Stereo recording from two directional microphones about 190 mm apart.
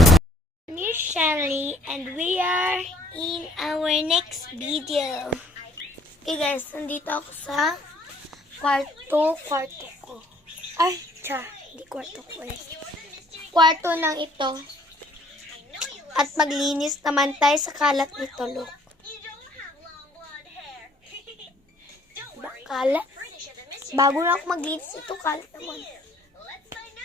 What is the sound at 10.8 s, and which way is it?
A child's voice, 15° right (ahead or behind).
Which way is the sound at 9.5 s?
15° right (ahead or behind).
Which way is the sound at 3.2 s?
Centre (ahead or behind).